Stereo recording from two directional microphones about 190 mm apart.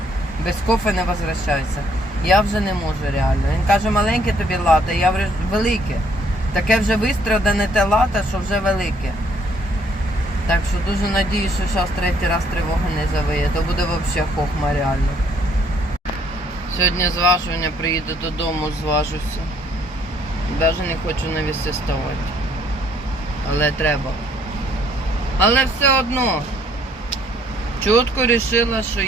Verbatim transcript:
Без кофе не возвращайся. Я вже не можу реально. Він каже, маленьке тобі лате, я говорю, велике. Таке вже вистрадане те лате, що вже велике. Так що дуже надіюсь, що зараз третій раз тривога не завиє. То буде взагалі хохма реально. Сьогодні зважування, приїду додому, зважуся. Навіть не хочу на віси ставати. Але треба. Але все одно. Чітко вирішила, що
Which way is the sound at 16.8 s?
15° left (ahead or behind).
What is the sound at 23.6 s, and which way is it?
Speech, 10° left (ahead or behind).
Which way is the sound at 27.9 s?
10° left (ahead or behind).